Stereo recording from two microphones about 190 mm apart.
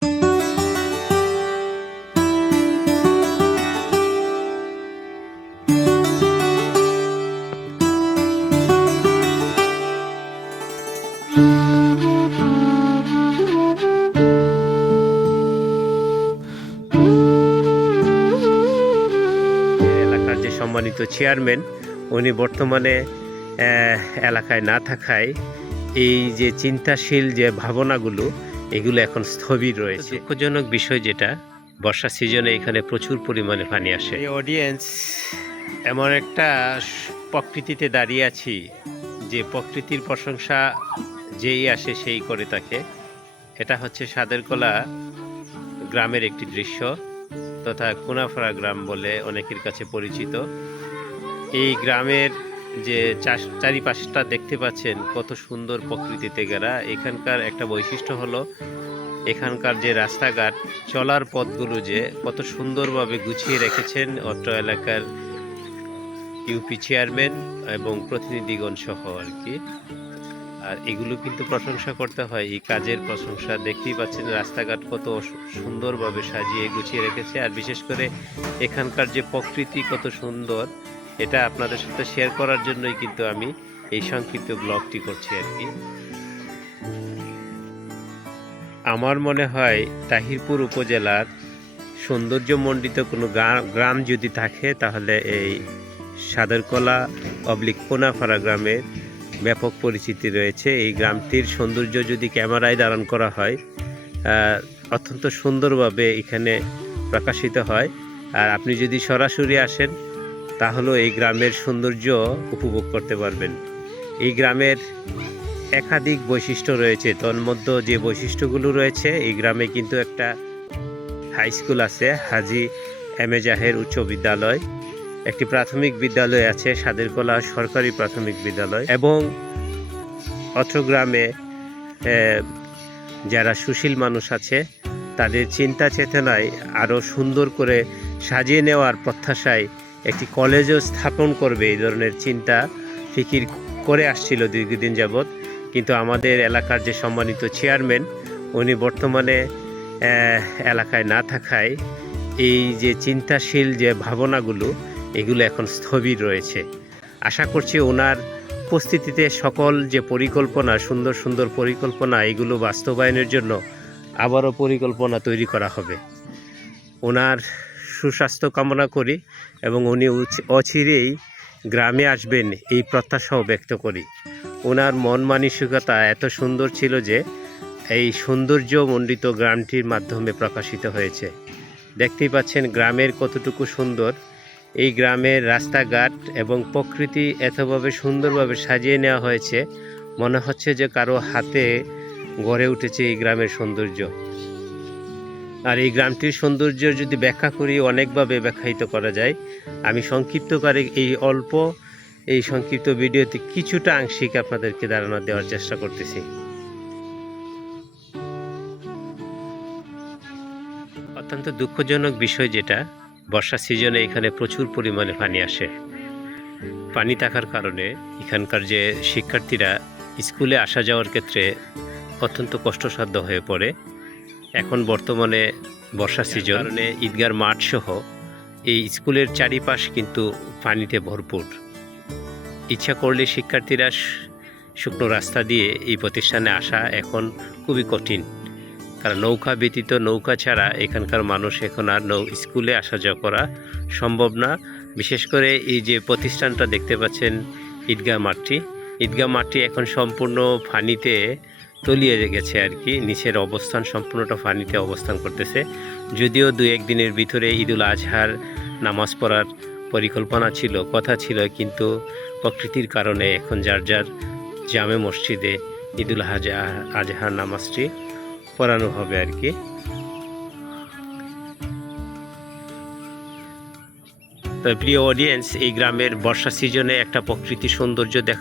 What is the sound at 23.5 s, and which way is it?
Speech, 15° right (ahead or behind).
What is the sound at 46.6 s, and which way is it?
Speech, 5° left (ahead or behind).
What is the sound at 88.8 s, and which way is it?
Speech, 5° right (ahead or behind).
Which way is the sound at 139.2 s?
10° right (ahead or behind).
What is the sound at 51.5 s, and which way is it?
Speech, 5° left (ahead or behind).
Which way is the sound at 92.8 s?
10° right (ahead or behind).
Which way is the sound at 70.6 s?
5° left (ahead or behind).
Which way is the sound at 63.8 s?
5° left (ahead or behind).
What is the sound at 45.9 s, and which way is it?
Speech, 5° left (ahead or behind).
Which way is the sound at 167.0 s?
10° right (ahead or behind).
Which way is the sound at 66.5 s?
5° left (ahead or behind).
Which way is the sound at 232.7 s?
5° right (ahead or behind).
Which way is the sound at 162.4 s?
10° right (ahead or behind).